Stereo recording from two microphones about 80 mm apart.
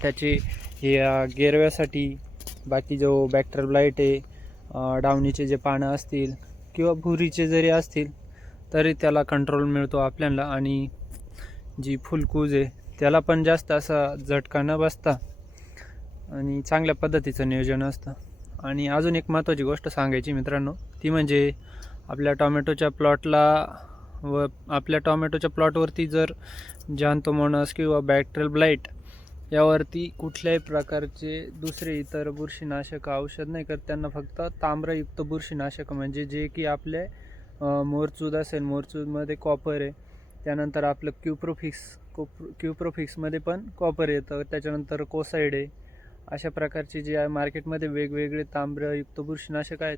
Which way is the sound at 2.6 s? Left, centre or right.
Right.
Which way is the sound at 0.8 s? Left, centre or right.
Centre.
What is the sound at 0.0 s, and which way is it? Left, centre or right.
Speech, right.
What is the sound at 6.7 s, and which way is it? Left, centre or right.
Speech, right.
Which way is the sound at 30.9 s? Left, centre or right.
Right.